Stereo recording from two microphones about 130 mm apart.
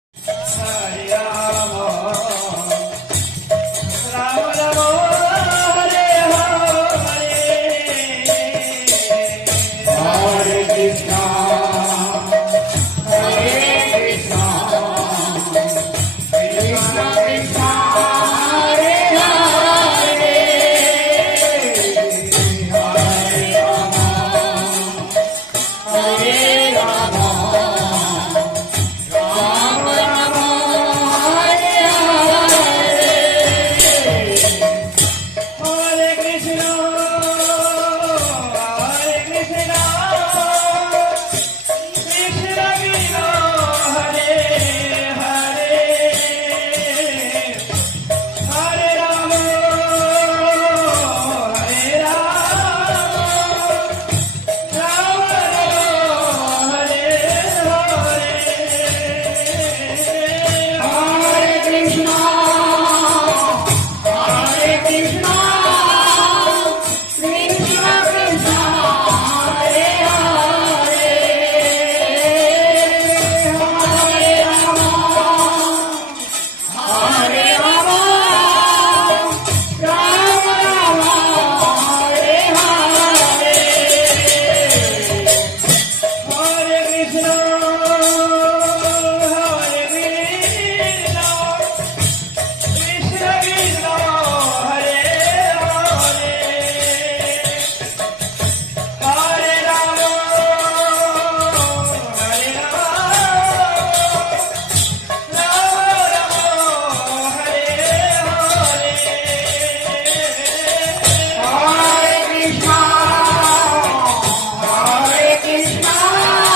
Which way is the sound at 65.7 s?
50° left (ahead or behind).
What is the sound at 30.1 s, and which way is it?
Music, 45° left (ahead or behind).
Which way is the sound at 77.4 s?
50° left (ahead or behind).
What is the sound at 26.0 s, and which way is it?
Music, 45° left (ahead or behind).